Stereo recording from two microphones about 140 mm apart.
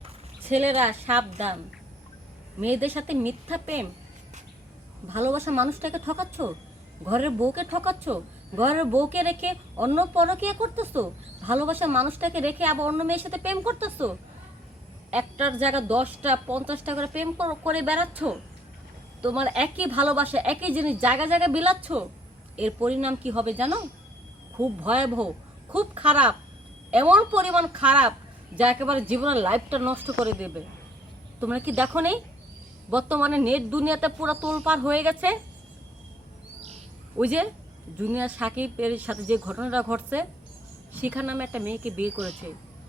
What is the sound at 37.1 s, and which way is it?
A woman's voice, 10° right (ahead or behind).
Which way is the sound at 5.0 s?
15° right (ahead or behind).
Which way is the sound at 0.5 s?
55° right (ahead or behind).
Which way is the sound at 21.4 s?
10° right (ahead or behind).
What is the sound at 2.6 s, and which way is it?
A woman's voice, 10° right (ahead or behind).